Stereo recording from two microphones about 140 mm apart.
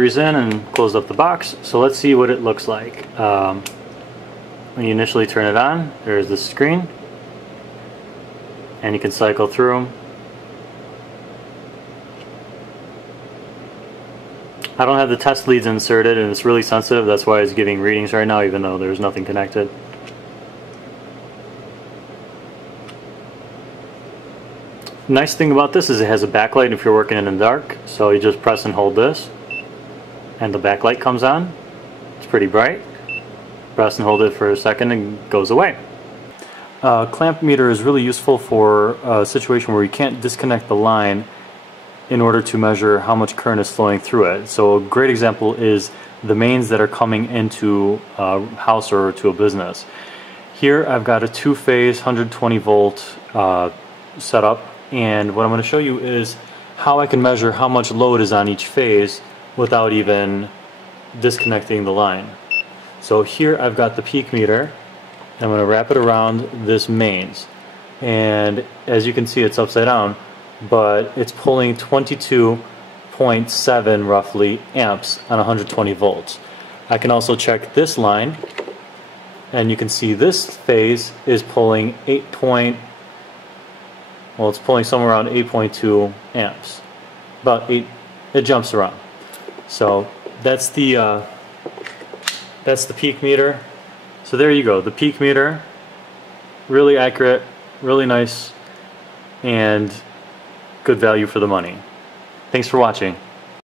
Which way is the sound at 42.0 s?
25° left (ahead or behind).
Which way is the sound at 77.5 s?
45° left (ahead or behind).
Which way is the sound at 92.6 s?
40° left (ahead or behind).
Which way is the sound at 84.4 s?
25° left (ahead or behind).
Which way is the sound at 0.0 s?
10° right (ahead or behind).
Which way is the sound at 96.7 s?
5° left (ahead or behind).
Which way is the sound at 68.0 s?
25° left (ahead or behind).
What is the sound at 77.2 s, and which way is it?
Speech, 55° left (ahead or behind).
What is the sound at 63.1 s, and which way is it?
Speech, 35° left (ahead or behind).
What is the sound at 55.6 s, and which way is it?
Speech, 40° left (ahead or behind).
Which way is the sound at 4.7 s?
10° right (ahead or behind).